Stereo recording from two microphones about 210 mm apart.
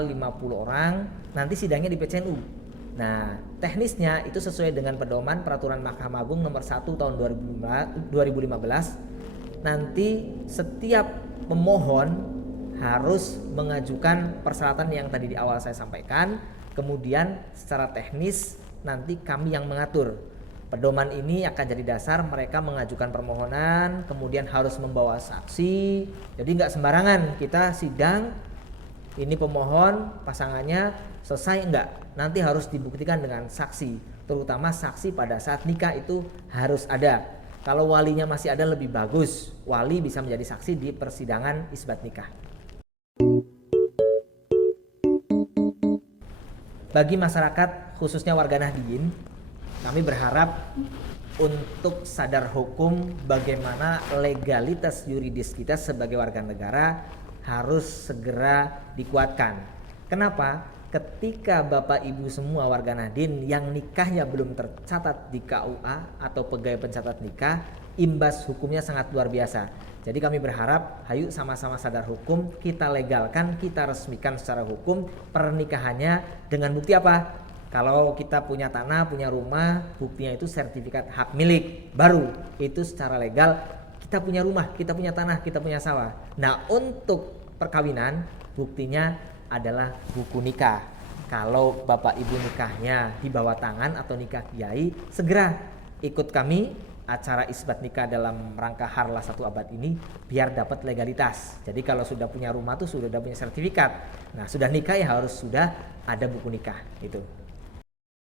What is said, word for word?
lima puluh orang, nanti sidangnya di P C N U. Nah, teknisnya itu sesuai dengan pedoman Peraturan Mahkamah Agung nomor satu tahun dua ribu lima belas. Nanti setiap pemohon harus mengajukan persyaratan yang tadi di awal saya sampaikan. Kemudian secara teknis nanti kami yang mengatur. Pedoman ini akan jadi dasar mereka mengajukan permohonan, kemudian harus membawa saksi. Jadi nggak sembarangan kita sidang, ini pemohon pasangannya selesai enggak. Nanti harus dibuktikan dengan saksi, terutama saksi pada saat nikah itu harus ada. Kalau walinya masih ada lebih bagus, wali bisa menjadi saksi di persidangan isbat nikah. Bagi masyarakat khususnya warga Nahdliyin, kami berharap untuk sadar hukum bagaimana legalitas yuridis kita sebagai warga negara harus segera dikuatkan. Kenapa? Ketika Bapak Ibu semua warga Nahdliyin yang nikahnya belum tercatat di K U A atau pegawai pencatat nikah, imbas hukumnya sangat luar biasa. Jadi kami berharap, ayo sama-sama sadar hukum, kita legalkan, kita resmikan secara hukum pernikahannya dengan bukti apa? Kalau kita punya tanah, punya rumah, buktinya itu sertifikat hak milik baru. Itu secara legal kita punya rumah, kita punya tanah, kita punya sawah. Nah, untuk perkawinan buktinya adalah buku nikah. Kalau Bapak Ibu nikahnya di bawah tangan atau nikah kiai, segera ikut kami acara isbat nikah dalam rangka Harlah satu abad ini biar dapat legalitas. Jadi kalau sudah punya rumah tuh sudah punya sertifikat. Nah, sudah nikah ya harus sudah ada buku nikah gitu.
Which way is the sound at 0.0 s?
60° right (ahead or behind).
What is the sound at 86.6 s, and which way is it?
A man's voice, 55° right (ahead or behind).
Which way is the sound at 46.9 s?
60° right (ahead or behind).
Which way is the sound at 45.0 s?
Centre (ahead or behind).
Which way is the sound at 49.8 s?
65° right (ahead or behind).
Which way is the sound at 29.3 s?
55° right (ahead or behind).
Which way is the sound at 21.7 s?
60° right (ahead or behind).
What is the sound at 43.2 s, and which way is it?
Music, centre (ahead or behind).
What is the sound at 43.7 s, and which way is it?
Music, centre (ahead or behind).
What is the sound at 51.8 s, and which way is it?
Speech, 55° right (ahead or behind).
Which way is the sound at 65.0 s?
55° right (ahead or behind).